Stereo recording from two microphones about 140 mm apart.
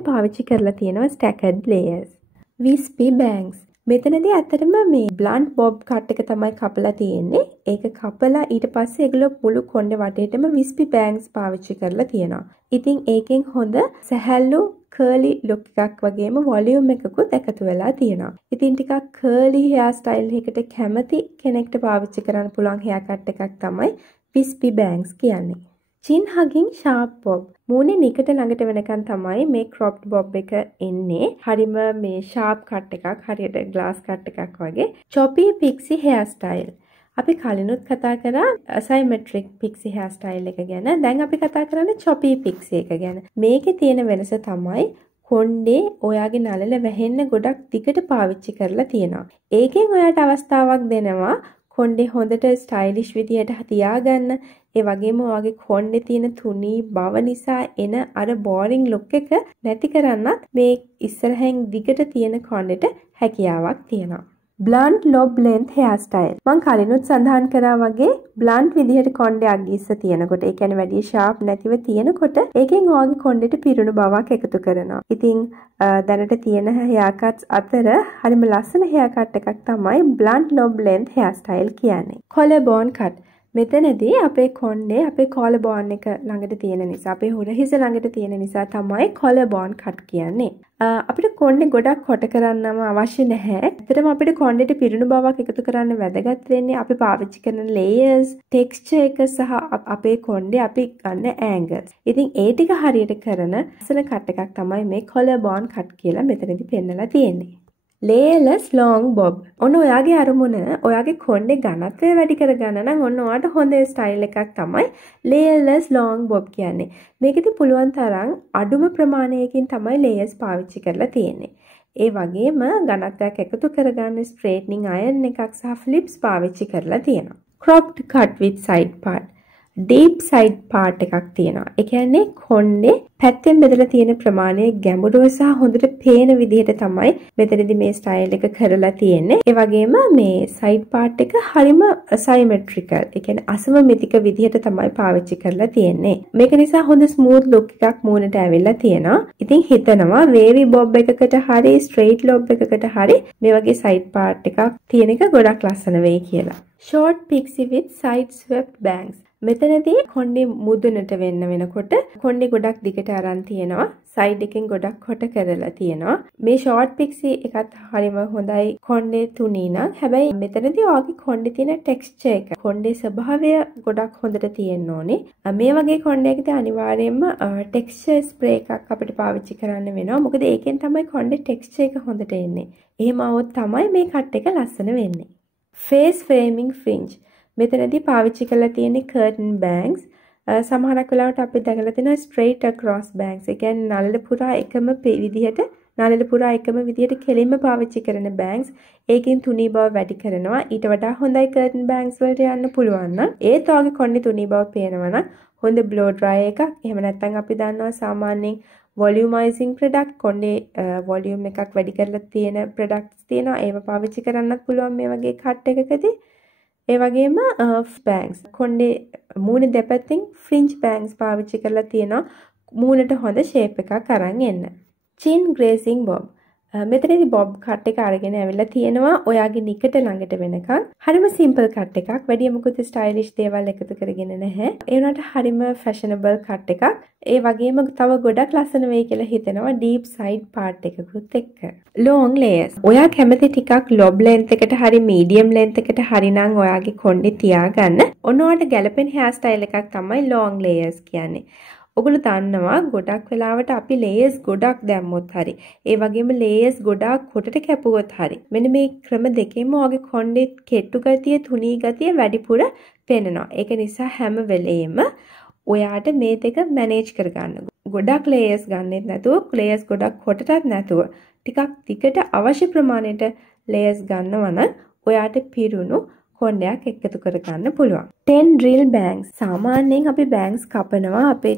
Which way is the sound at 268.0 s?
45° left (ahead or behind).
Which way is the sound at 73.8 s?
5° left (ahead or behind).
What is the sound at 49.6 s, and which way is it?
A woman's voice, 45° left (ahead or behind).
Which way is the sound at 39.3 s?
50° left (ahead or behind).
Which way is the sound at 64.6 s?
20° left (ahead or behind).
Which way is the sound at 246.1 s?
20° right (ahead or behind).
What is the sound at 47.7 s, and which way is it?
A woman's voice, 20° right (ahead or behind).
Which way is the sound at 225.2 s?
45° left (ahead or behind).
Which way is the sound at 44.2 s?
15° right (ahead or behind).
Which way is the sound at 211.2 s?
15° right (ahead or behind).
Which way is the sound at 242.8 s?
15° right (ahead or behind).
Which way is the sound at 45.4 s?
45° left (ahead or behind).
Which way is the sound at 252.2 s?
15° right (ahead or behind).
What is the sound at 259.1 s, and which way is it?
A woman's voice, 20° right (ahead or behind).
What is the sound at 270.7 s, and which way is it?
A woman's voice, 20° right (ahead or behind).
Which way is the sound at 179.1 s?
15° right (ahead or behind).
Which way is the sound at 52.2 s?
45° left (ahead or behind).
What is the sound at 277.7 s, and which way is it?
A woman's voice, 5° right (ahead or behind).